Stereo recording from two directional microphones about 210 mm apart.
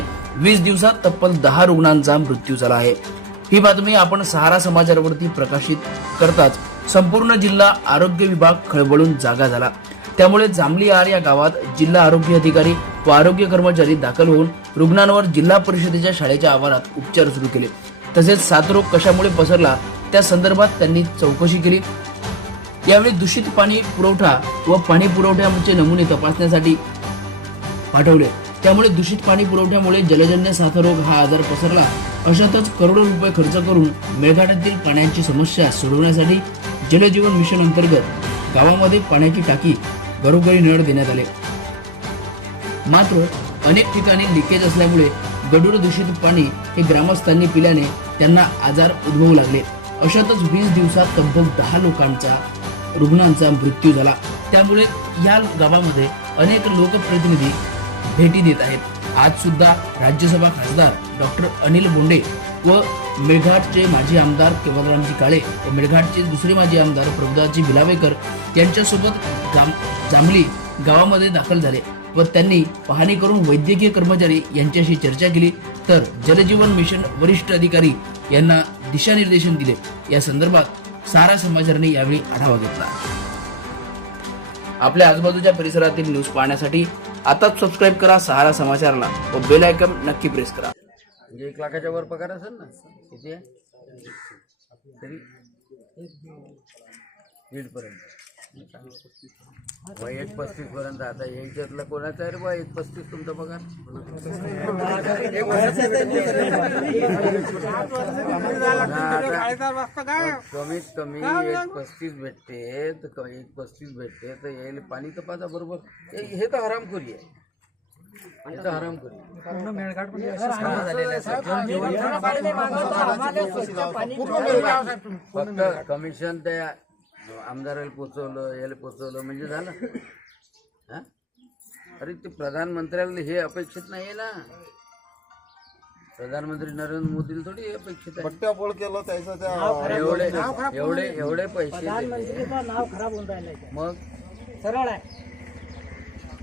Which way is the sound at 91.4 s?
5° left (ahead or behind).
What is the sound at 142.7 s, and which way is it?
Speech, 15° right (ahead or behind).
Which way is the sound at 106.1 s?
30° right (ahead or behind).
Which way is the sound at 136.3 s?
Centre (ahead or behind).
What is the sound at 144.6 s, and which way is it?
Speech, centre (ahead or behind).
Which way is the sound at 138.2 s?
10° left (ahead or behind).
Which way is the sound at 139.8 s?
Centre (ahead or behind).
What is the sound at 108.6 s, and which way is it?
Speech, 10° left (ahead or behind).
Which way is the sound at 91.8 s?
15° right (ahead or behind).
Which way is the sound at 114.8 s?
10° left (ahead or behind).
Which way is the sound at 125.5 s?
5° left (ahead or behind).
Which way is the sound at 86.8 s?
10° right (ahead or behind).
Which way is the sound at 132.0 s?
10° left (ahead or behind).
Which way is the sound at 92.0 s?
5° left (ahead or behind).